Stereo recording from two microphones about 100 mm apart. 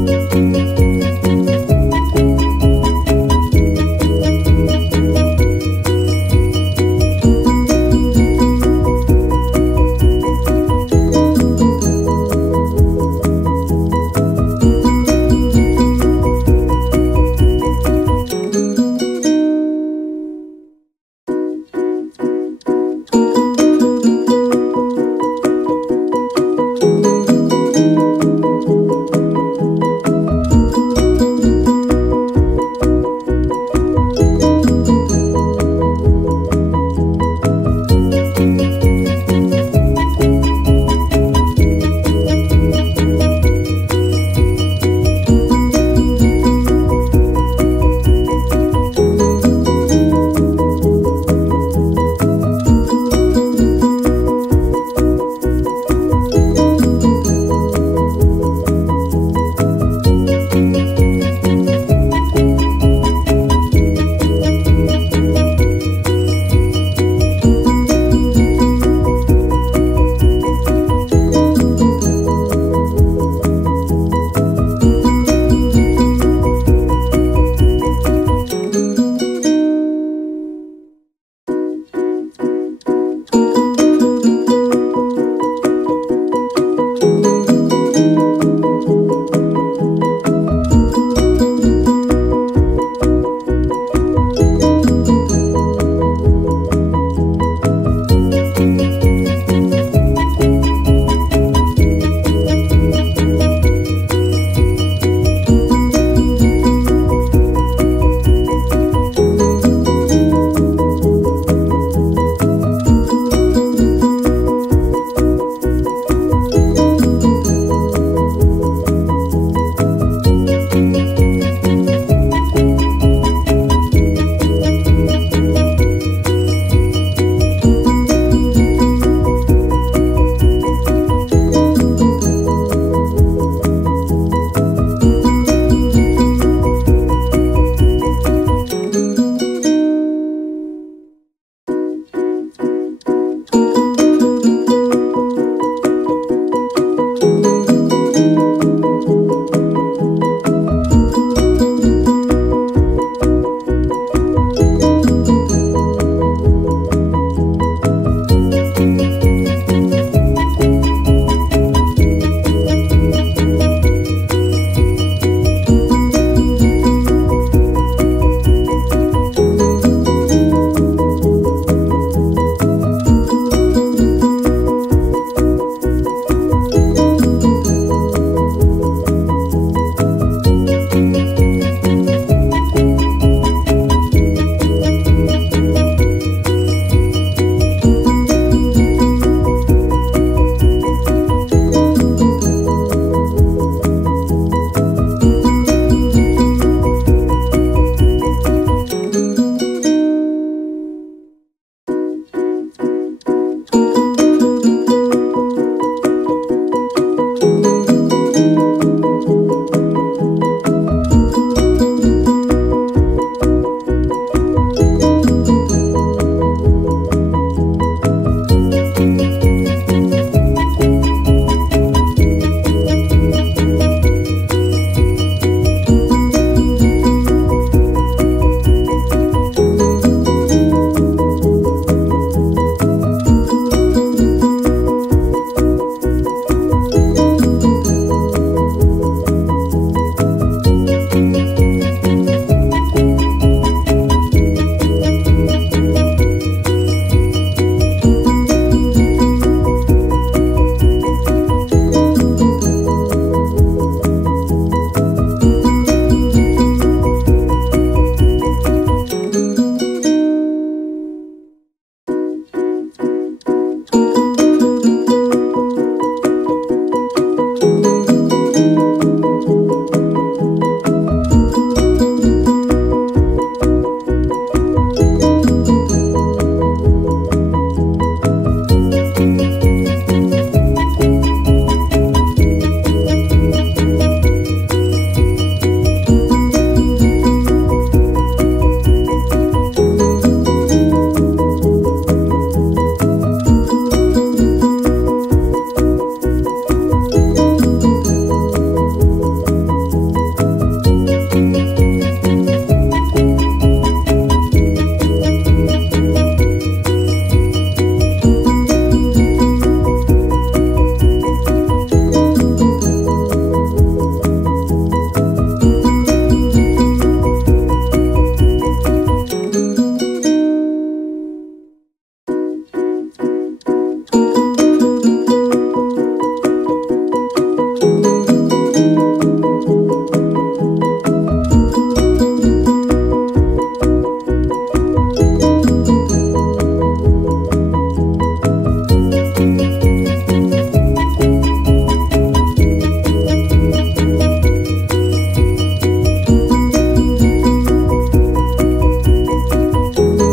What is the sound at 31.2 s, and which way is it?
Music, 5° left (ahead or behind).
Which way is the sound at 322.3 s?
15° right (ahead or behind).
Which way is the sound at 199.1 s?
5° left (ahead or behind).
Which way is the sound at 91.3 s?
Centre (ahead or behind).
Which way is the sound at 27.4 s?
Centre (ahead or behind).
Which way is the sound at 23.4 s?
10° left (ahead or behind).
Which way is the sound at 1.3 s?
Centre (ahead or behind).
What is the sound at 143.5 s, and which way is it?
Music, 10° left (ahead or behind).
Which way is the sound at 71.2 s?
Centre (ahead or behind).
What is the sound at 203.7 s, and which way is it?
Music, 5° left (ahead or behind).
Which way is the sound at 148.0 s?
Centre (ahead or behind).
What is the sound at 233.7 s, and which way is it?
Music, 5° left (ahead or behind).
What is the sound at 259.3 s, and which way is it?
Music, 5° left (ahead or behind).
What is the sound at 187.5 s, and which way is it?
Music, 5° left (ahead or behind).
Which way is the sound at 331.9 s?
5° left (ahead or behind).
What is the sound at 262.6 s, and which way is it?
Music, 15° right (ahead or behind).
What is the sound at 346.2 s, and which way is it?
Music, 5° left (ahead or behind).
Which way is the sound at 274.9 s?
Centre (ahead or behind).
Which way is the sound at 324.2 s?
5° left (ahead or behind).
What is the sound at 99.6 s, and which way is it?
Music, 5° right (ahead or behind).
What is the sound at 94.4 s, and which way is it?
Music, centre (ahead or behind).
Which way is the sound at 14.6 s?
5° left (ahead or behind).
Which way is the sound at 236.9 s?
Centre (ahead or behind).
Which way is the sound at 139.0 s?
Centre (ahead or behind).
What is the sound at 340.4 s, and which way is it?
Music, 5° right (ahead or behind).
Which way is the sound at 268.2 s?
Centre (ahead or behind).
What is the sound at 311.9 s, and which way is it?
Music, 5° left (ahead or behind).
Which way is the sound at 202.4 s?
15° right (ahead or behind).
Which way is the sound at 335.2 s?
Centre (ahead or behind).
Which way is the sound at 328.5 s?
Centre (ahead or behind).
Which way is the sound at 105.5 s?
5° left (ahead or behind).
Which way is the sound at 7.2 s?
5° left (ahead or behind).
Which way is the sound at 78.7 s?
5° left (ahead or behind).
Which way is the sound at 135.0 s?
5° left (ahead or behind).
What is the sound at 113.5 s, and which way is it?
Music, 5° left (ahead or behind).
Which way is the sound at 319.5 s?
5° left (ahead or behind).